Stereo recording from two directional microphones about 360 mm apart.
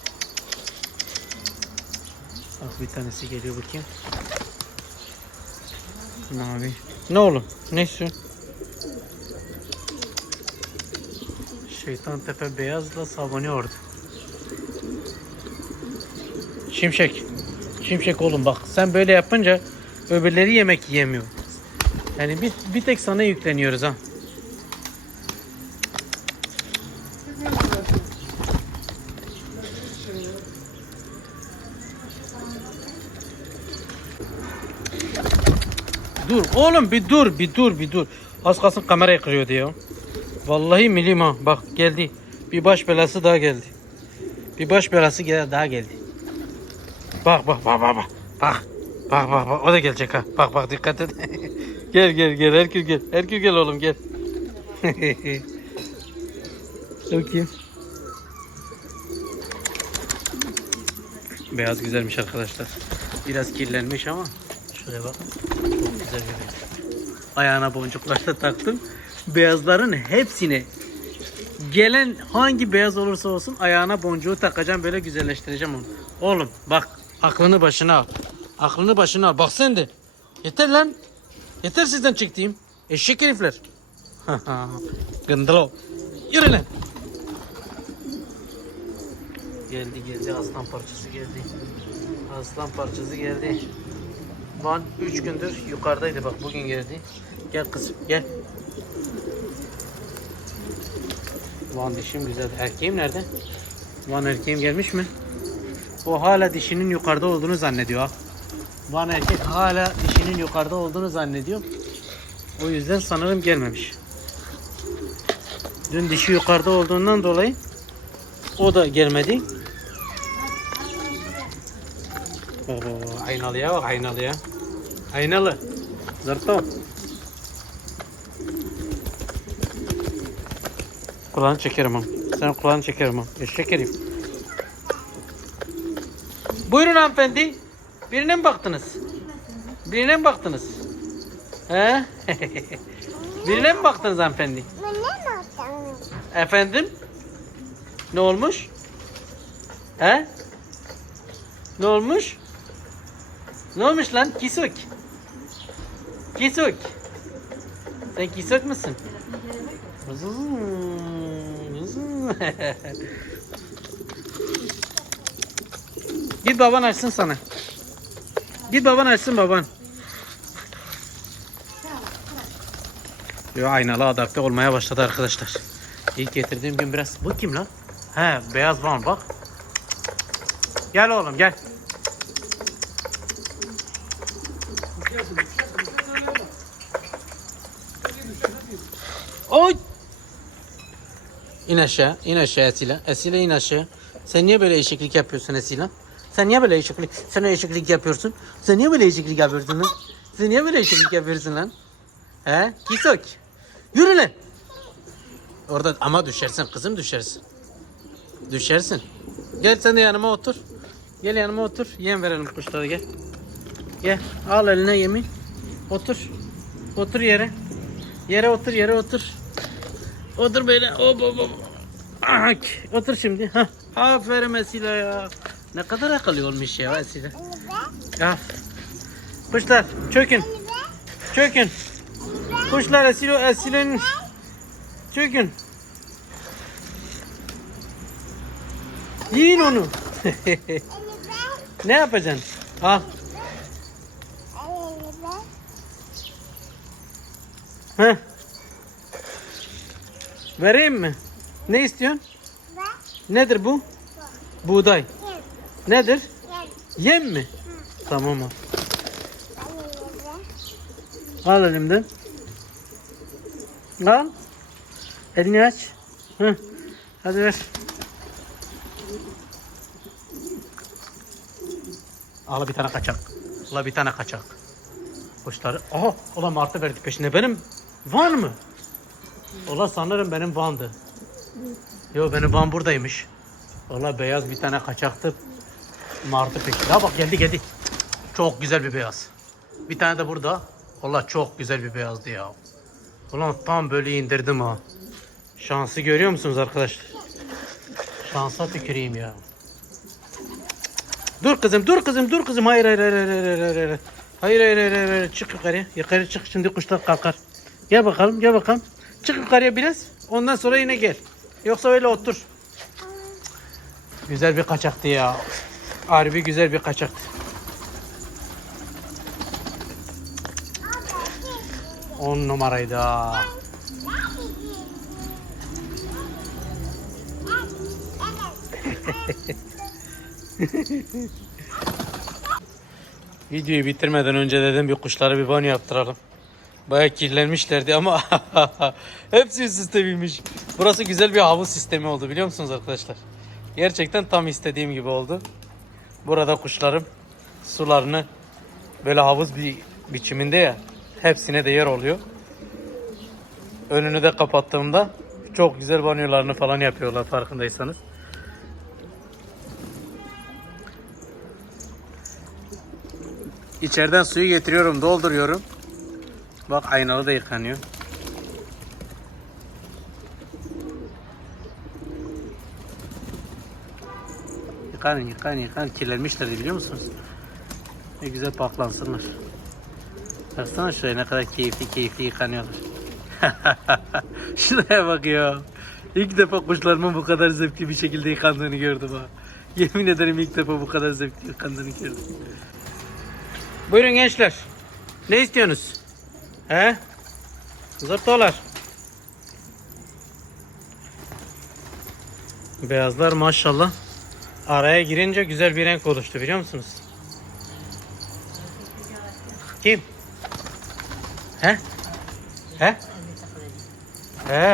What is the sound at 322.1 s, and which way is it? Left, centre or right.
Speech, centre.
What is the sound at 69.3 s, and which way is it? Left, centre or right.
Speech, centre.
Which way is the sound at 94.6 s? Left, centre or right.
Centre.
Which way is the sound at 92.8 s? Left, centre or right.
Centre.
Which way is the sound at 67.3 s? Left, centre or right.
Centre.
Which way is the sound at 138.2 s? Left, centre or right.
Centre.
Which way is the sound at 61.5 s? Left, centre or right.
Centre.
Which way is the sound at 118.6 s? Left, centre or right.
Centre.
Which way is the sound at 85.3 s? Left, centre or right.
Right.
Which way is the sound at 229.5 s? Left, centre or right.
Centre.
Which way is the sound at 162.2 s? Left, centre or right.
Centre.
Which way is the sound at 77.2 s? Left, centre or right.
Right.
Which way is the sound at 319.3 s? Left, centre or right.
Centre.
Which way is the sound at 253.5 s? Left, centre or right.
Centre.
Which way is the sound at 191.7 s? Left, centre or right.
Right.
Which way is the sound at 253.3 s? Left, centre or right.
Centre.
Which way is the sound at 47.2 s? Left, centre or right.
Centre.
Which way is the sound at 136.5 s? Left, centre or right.
Centre.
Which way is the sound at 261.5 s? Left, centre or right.
Centre.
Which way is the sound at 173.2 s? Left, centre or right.
Centre.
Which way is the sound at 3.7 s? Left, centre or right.
Centre.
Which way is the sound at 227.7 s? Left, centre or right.
Centre.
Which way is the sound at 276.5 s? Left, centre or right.
Centre.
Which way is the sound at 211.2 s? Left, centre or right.
Centre.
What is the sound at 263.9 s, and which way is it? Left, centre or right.
Speech, centre.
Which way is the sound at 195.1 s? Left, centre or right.
Centre.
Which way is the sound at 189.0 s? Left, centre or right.
Centre.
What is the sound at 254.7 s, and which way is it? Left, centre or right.
Speech, centre.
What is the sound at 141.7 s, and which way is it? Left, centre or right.
Speech, centre.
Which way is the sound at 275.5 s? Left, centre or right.
Centre.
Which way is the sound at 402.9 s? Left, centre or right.
Centre.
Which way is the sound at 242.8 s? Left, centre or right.
Centre.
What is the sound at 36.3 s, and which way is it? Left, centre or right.
Speech, centre.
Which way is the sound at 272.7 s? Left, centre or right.
Centre.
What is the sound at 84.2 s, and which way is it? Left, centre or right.
Speech, centre.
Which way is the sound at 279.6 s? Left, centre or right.
Centre.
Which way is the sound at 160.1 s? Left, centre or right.
Centre.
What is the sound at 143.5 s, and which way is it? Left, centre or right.
Children playing, centre.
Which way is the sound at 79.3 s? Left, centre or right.
Right.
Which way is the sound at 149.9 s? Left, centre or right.
Centre.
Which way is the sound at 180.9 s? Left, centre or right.
Centre.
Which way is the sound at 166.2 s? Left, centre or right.
Centre.